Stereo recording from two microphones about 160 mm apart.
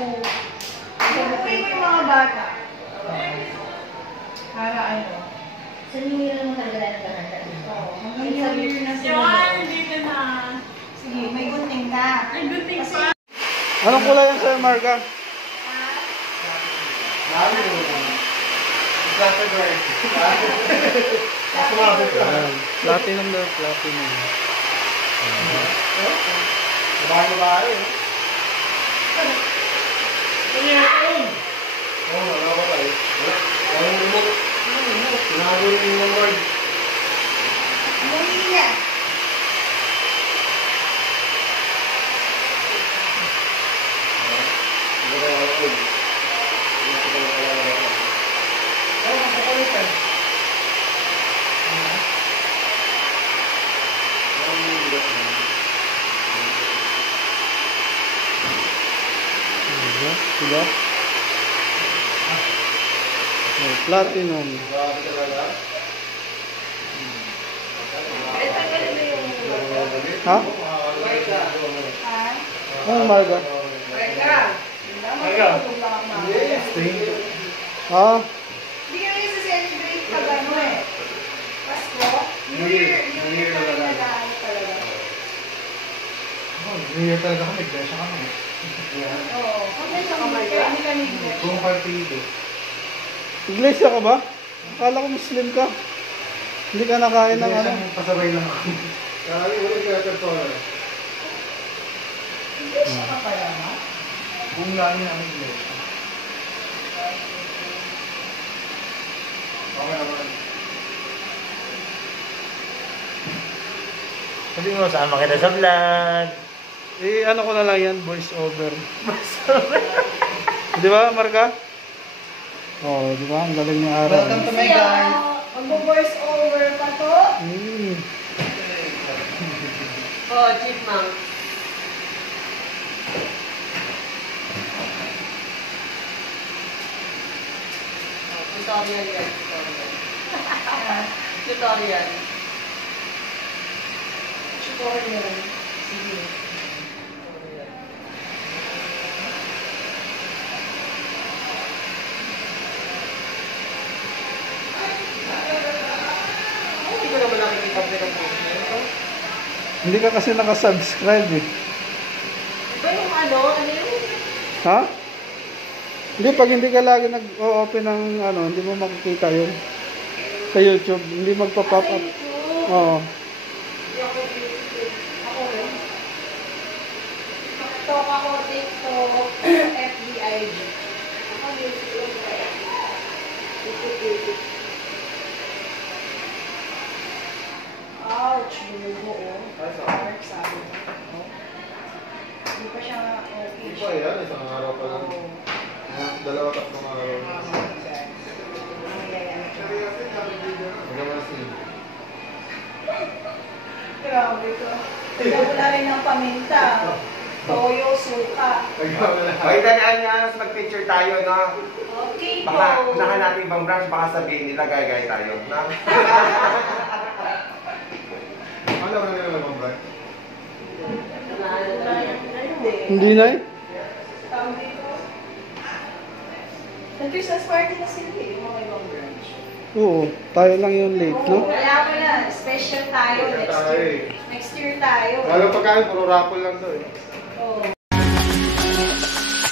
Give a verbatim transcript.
Ipuin mo yung mga bata. Para ano? Sa New Year mo talaga naghahanda. Oo. Hanggang New Year na sila. John, dito na. Sige, may gunting ka. May gunting pa. Anong kulay yan sa'yo, Marga? Lalo naman. Platinum daw, platinum. Bahay-bahay. Ano yan? Oo, wala ko tayo. Wala yung remote. Sinabi yung number. Muli na. Sudah? Oh, platinum. Ha? Oh, Marga. Marga. Ha? Hindi ka rin sa celebrate pag ano eh. Pasko? New Year. New Year kami nag-aayos talaga. New Year talaga kami. Nag-bless kami. Oo. Nag-bless ka ba? Kami ka nag-bless. Buong partido. Iglesia ka ba? Akala ko Muslim ka. Hindi ka nakain ng ano? Pasabay lang ako. Kaya wala ka katona. Iglesia ka pala ma? Buong lang niya ang iglesia. Okay naman. Sabi mo, sama kita sa vlog. Eh, ano ko na lang yan, voice over. Voice over? Di ba, Marga? Oo, oh, di ba? Ang galing niya araw. Welcome to my guys. Mag-voice over pa to? Hmm. Oh, chipmunk. Tutorial yan, tutorial. Tutorial. Tutorial. Sige. Hindi ko naman nakikita ang pinag-movement. Hindi ka kasi nakasubscribe eh. Iba yung ano? Ano yung... Ha? Hindi, pag hindi ka lagi nag-o-open ng ano, hindi mo makikita yun. Sa YouTube, hindi magpa-pop up. Oo. Ako rin. TikTok ako, TikTok, F B I G. Ako YouTube kaya. YouTube. Ouch! Binog mo oh. Mark sabi mo. Hindi pa siya okay. Hindi pa yan, isang araw pa lang. Dalawa tatlong araw. Grabe ko. Wala rin ng paminta. Toyo, suka. Pagdadaan niya, mag-picture tayo, no? Okay po. Baka unahan natin ibang branch, baka sabihin nila, gaya-gaya tayo, no? Ano ba nila ibang branch? Hindi na eh? Tama dito. Nag-Christmas party na sila eh, yung mga ibang branch. Oo, tayo lang yung late, no? Wala ko na, special tayo next year. Next year tayo. Walang pagkain, puro raffle lang to eh. Oo.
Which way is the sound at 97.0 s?
20° right (ahead or behind).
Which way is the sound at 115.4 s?
10° right (ahead or behind).